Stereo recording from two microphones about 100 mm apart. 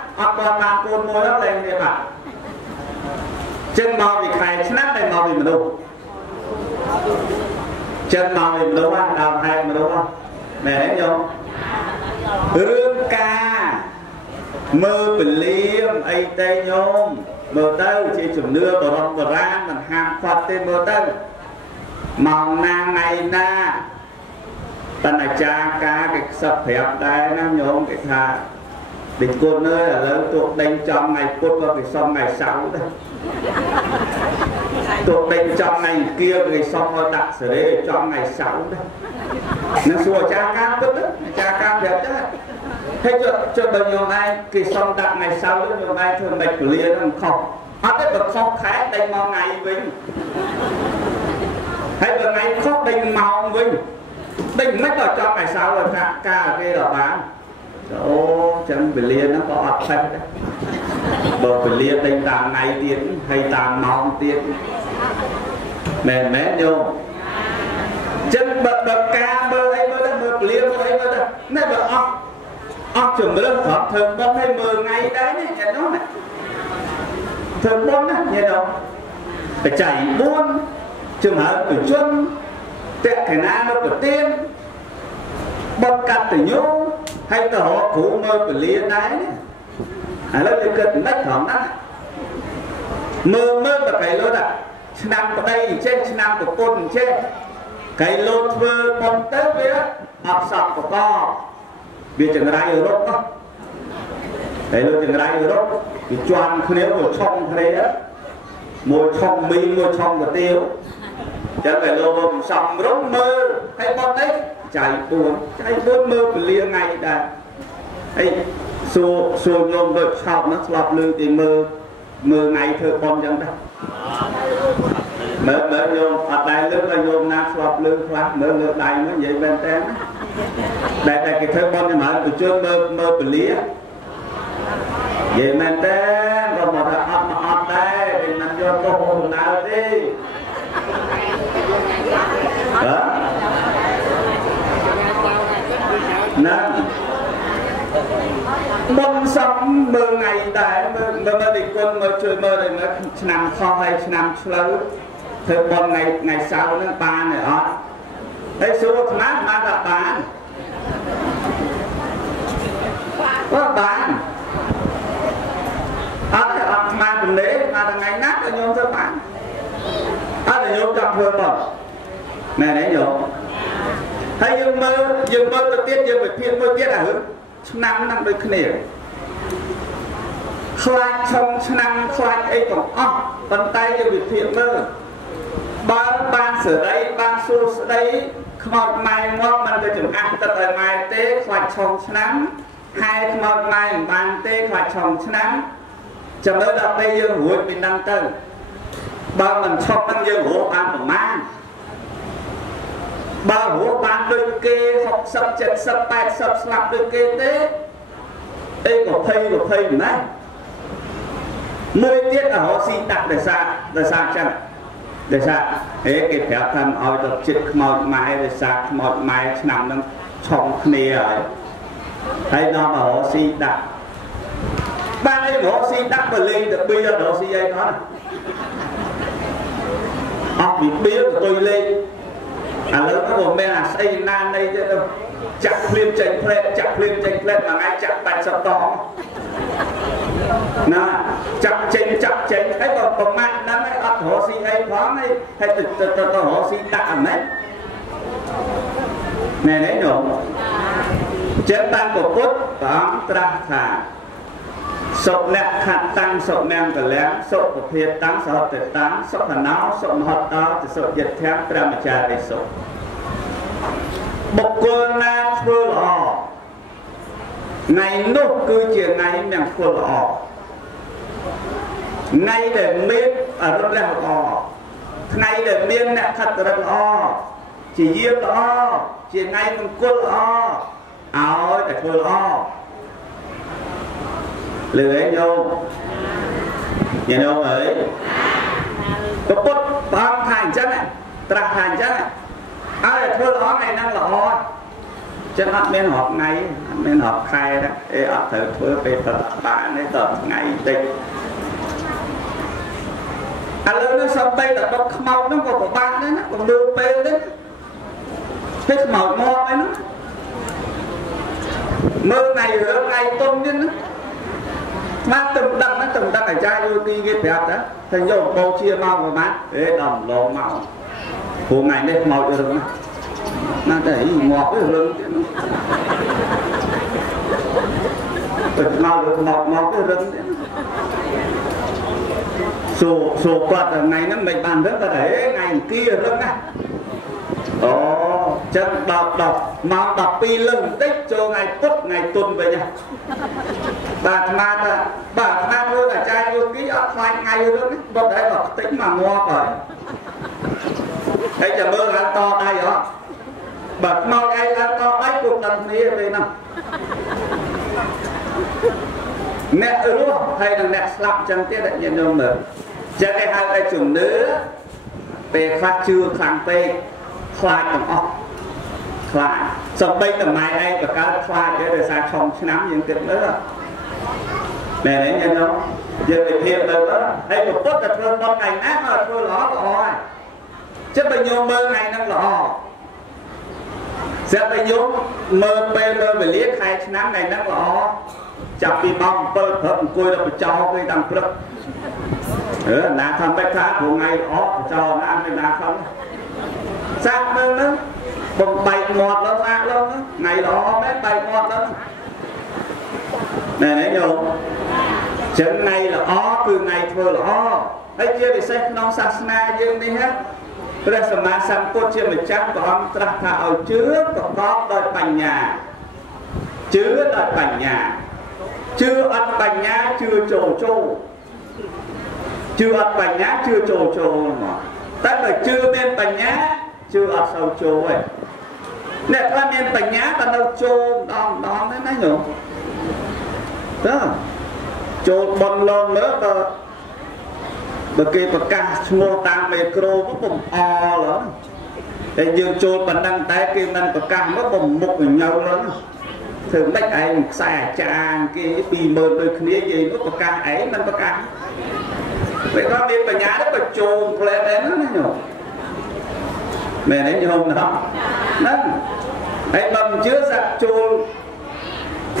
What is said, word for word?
អត់បានបានកូនមួយអត់លែងគ្នាបាទចឹងមកពីខែឆ្នាំតែមកពីមនុស្សចឹងមកពីមនុស្សដល់ខែមនុស្សមែនទេញោមរឿងការមើលពលាមអីទៅញោមមើលទៅជាជំនឿបរមបុរាណមិនហាមឃាត់ទេមើលទៅម៉ោងណាថ្ងៃណាតណ្ហាចាការគេខ្សឹបប្រាប់ដែរណាញោមគេថាដេញគុណអើយឥឡូវទោះដេញចំថ្ងៃពុធក៏គេសុំថ្ងៃសៅរ៍ដែរទោះដេញចំថ្ងៃអង្គារគេសុំឲ្យដាក់សេរីចំថ្ងៃសៅរ៍ដែរនឹងសួរអាចារ្យការពុទ្ធអាចារ្យការប្រាប់ចឹងហើយចុះចុះបើញោមឯងគេសុំដាក់ថ្ងៃសៅរ៍ញោមឯងធ្វើមិនពលានឹងខុសអត់ទេបើខុសខែដេញមកថ្ងៃវិញហើយបើថ្ងៃខុសដេញម៉ោងវិញដេញមិនដល់ចំថ្ងៃសៅរ៍ឲ្យកាការគេដល់បានអូចឹងពលាហ្នឹងក៏អត់ផិតដែរបើពលាដេញតាមថ្ងៃទៀតហើយតាមម៉ោងទៀតមែនមែនញោមចឹងបើបើការមើលអីមើលទៅមើលពលាមើលអីមើលទៅនេះបើអស់អស់ជំរឿនត្រង់ធ្វើបុណ្យឲ្យមើលថ្ងៃដែរនេះញ៉ាំនោះធ្វើបុណ្យណាញ៉ាំនោះបច្ច័យបួនជំរឿនប្រជជនតេកណានៅប្រទានបត់កាត់តញោហើយទៅរកគ្រូមើលពលាដែរនេះឥឡូវគេគិតមិនត្រង់ណាមើលមើលតែកៃលូតឆ្នាំប្តីចេះឆ្នាំប្រពន្ធចេះកៃលូតធ្វើបុណ្យទៅវាអត់សក់ប្រកបវាចង្រៃរត់ណាកៃលូតចង្រៃរត់វាជន់គ្នាមួយឆុងគ្នាមួយឆុងមីមួយឆុងកាទៀវចឹងកៃលូតមិនសំរុំមើលហើយបុណ្យនេះចៃបួនចៃបួនមើលពលាថ្ងៃដែរអីសួរសួរញោមដូចឆោតណាស្លាប់លឺទីមើលមើលថ្ងៃធ្វើបុណ្យចឹងដែរមើលមើលញោមអត់ដែរលឺតែញោមណាស្លាប់លឺខ្លះមើលលើដៃមើលនិយាយមែនតើដែរតែគេធ្វើបុណ្យចម្រើនបញ្ជូនមើលមើលពលានិយាយមែនតើក៏មកថាអត់មកអត់ដែរគេមិនយកទៅហូរណាទេហ៎ណាបុណ្យសំមើលថ្ងៃដែរមើលមើលទីគុណមើលជួយមើលឲ្យមើលឆ្នាំខុសហើយឆ្នាំឆ្លូវធ្វើបុណ្យថ្ងៃថ្ងៃសៅរ៍ហ្នឹងបានទេអត់ហើយសួរស្មានបានថាបានបាទបានអត់ទេអត់ស្មានទំនេរថាថ្ងៃណាក៏ញោមធ្វើបានអត់តែញោមចង់ធ្វើមកមែនទេញោមហើយយើងមើលយើងមើលទៅទៀតយើងវិភាគមួយទៀតអារឿងឆ្នាំហ្នឹងដូចគ្នាខ្លាចឆុងឆ្នាំខ្លាចអីទាំងអស់ប៉ុន្តែយើងវិភាគមើលបើបានសេរីបានសួស្ដីខ្មោចម៉ែមកមិនទៅចំអាក់ទឹកឲ្យម៉ែទេខ្លាចឆុងឆ្នាំហើយខ្មោចម៉ែមិនបានទេខ្លាចឆុងឆ្នាំចាំមើលដល់ពេលយើងរួចពីហ្នឹងទៅបើមិនឆុកហ្នឹងយើងរស់បានប្រមាណបើរស់បានដូចគេหกสิบ เจ็ดสิบ แปดสิบស្លាប់ដូចគេទេអីក៏ភ័យក៏ភ័យណាស់មួយទៀតអរស៊ីដាក់ដោយសារដោយសារចឹងដោយសារហេគេប្រាប់ថាឲ្យទៅចិត្តខ្មោចម៉ែដោយសារខ្មោចម៉ែឆ្នាំហ្នឹងឆុងគ្នាហើយហើយនាំអរស៊ីដាក់បានអីអរស៊ីដាក់បលេងទៅពីអរស៊ីអីហ្នឹងអត់ពីបៀទៅលេងឥឡូវក៏មានអាស្អីណាននេះទៅចាក់ភ្លៀងចេញផ្លែចាក់ភ្លៀងចេញផ្លែមួយថ្ងៃចាក់แปดสิบដងណាចាក់ចេញចាក់ចេញហើយក៏ប្រមាថហ្នឹងអត់រស់ស៊ីអីផងហើយហើយទៅទៅទៅរស់ស៊ីដាក់អាម៉េច nè đấy đúng chất tăng của cốt có trăng thả sộp nẹ khăn tăng sộp nèm cả lém sộp của phiệt tăng sộp tuyệt tăng sộp hẳn áo sộp hợp tao thì sộp dịch thép ra mà trà đầy sộp bộc cô na thua lọ ngày nốt cứ chiều ngày nàng thua lọ ngày để miết ở rất là lọ ngày để miên nẹ thật rất lọ chỉ diêm lọ chỉ ngày còn cô lọ áo để thua lọ lưỡi nhôm nhìn đâu ấy có bút bám thành chất này trạc thành chất này áo để thua lọ ngày năng lọ chân hạt miên họp ngày miên họp khai đó để ấp thử thua về tập bạn để tập ngày tịch à lớn nó xong tay là nó màu nó còn của bạn đấy nó còn đưa bê đấy hết màu ngon đấy nó mơ ngày hứa ngày tôm chứ nó mà từng đăng nó từng đăng ở chai đôi đi cái bẹp đó thành dầu bầu chia màu của bác để đồng lỗ màu của ngày nên màu cho nó nó để ngọt với lưng chứ nó màu được ngọt ngọt với lưng chứ sổ sổ quạt ở ngày nó mình bàn rất là để ngày kia lưng á ồ chân đọc đọc màu đọc pi lưng tích cho ngày phút ngày tuần về nha bà mà ta bà mà thôi là trai vô ký ở khoai ngày luôn đấy bật đấy bảo tính mà ngoa rồi đây chờ mơ là to đây đó bật mau đây là to đấy cuộc đầm đi về nè mẹ ư hay là mẹ slap chân tiết đại nhân đâu mà chắc cái hai tay chủng nữ về phát chưa kháng tê khoai tổng ọc khoai xong đây là mai đây và cá khoai để để xa không nắm những tiết nữa nè đấy nhân đâu giờ bị thiệt rồi đó đây một tốt là thương con ngày nát là thôi ló rồi chứ bao nhiêu mơ ngày năng lọ sẽ bao nhiêu mơ bê mơ về liếc hai nắm này năng lọ chọc đi bong bơ thơm côi đâu cho cái đằng phật ừ là thằng bách phá của ngày ó cho nó ăn thì là không sao mơ nó bông bay ngọt nó ra luôn á ngày đó bé bay ngọt đó này đấy nhiều chân này là ó từ ngày thôi là ó ấy chưa bị xem non sạch na dương đi hết bây giờ mà xem cô chưa bị chắc có ông tra thảo trước có có đợi bành nhà chứ đợi bành nhà chưa ăn bành nhá chưa trồ trồ chưa ăn bành nhá chưa trồ trồ mà tất cả chưa bên bành nhá chưa ăn sầu trồ ấy nè qua bên bành nhá ta đâu trồ đòn đòn đấy nói nhổ đó trồ bần lon nữa ta bởi kia bậc ca ngô tam micro có bụng o lắm để dương trồ bần đăng tay kia năng bậc ca có bụng mục với nhau lắm thường bách anh xà chàng cái bì mờ đôi khía gì nó có ca ấy nó có ca vậy có bên bà nhà nó có trồn lên đấy nó nhổ mẹ đấy như hôm đó đấy ấy bầm chứa giặt trồn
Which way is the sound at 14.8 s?
30° right (ahead or behind).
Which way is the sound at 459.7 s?
30° right (ahead or behind).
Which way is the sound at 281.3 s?
30° right (ahead or behind).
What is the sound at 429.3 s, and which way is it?
Speech, 30° right (ahead or behind).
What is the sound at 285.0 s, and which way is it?
Speech, 30° right (ahead or behind).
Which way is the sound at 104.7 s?
30° right (ahead or behind).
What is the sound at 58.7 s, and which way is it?
Speech, 30° right (ahead or behind).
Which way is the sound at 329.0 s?
35° right (ahead or behind).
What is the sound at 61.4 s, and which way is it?
A man's voice, 30° right (ahead or behind).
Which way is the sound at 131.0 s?
30° right (ahead or behind).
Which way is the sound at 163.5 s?
30° right (ahead or behind).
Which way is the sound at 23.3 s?
30° right (ahead or behind).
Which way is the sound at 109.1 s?
30° right (ahead or behind).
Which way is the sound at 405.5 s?
30° right (ahead or behind).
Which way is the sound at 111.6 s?
30° right (ahead or behind).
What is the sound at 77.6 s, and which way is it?
A man's voice, 30° right (ahead or behind).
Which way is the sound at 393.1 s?
30° right (ahead or behind).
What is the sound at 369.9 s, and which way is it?
A man's voice, 30° right (ahead or behind).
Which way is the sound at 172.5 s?
30° right (ahead or behind).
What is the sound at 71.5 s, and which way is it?
A man's voice, 30° right (ahead or behind).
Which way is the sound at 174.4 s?
30° right (ahead or behind).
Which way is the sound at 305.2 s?
30° right (ahead or behind).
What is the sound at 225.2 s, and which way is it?
A man's voice, 30° right (ahead or behind).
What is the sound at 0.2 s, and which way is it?
Speech, 30° right (ahead or behind).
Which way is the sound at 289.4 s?
30° right (ahead or behind).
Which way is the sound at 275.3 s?
30° right (ahead or behind).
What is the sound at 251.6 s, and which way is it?
Speech, 30° right (ahead or behind).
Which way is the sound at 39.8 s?
30° right (ahead or behind).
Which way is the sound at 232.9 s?
30° right (ahead or behind).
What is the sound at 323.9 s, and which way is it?
Speech, 30° right (ahead or behind).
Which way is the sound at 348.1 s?
30° right (ahead or behind).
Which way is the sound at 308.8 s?
30° right (ahead or behind).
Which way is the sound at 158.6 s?
30° right (ahead or behind).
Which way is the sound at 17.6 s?
30° right (ahead or behind).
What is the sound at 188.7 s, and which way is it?
A man's voice, 30° right (ahead or behind).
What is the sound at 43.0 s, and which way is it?
A man's voice, 30° right (ahead or behind).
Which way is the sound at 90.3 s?
30° right (ahead or behind).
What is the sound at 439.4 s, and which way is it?
A man's voice, 30° right (ahead or behind).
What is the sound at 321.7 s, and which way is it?
A man's voice, 30° right (ahead or behind).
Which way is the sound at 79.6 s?
30° right (ahead or behind).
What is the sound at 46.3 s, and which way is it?
A man's voice, 30° right (ahead or behind).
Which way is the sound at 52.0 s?
30° right (ahead or behind).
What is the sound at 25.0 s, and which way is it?
A man's voice, 30° right (ahead or behind).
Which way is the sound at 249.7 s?
30° right (ahead or behind).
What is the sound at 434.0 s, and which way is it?
A man's voice, 30° right (ahead or behind).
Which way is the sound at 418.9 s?
30° right (ahead or behind).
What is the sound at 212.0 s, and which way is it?
A man's voice, 30° right (ahead or behind).